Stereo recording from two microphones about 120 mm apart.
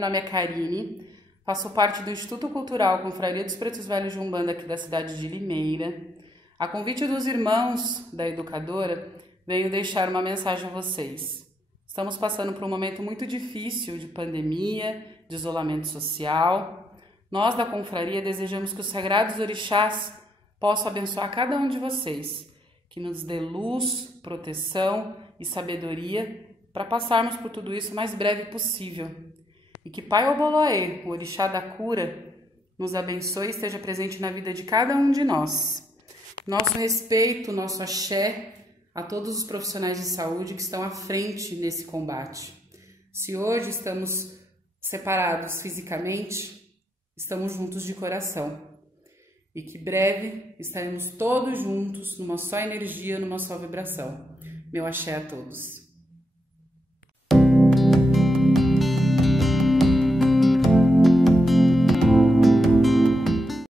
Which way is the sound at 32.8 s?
30° right (ahead or behind).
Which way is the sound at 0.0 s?
35° right (ahead or behind).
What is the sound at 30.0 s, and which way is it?
Speech, 35° right (ahead or behind).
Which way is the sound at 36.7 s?
30° right (ahead or behind).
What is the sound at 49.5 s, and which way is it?
A woman's voice, 20° right (ahead or behind).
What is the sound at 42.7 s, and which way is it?
A woman's voice, 25° right (ahead or behind).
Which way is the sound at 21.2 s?
45° right (ahead or behind).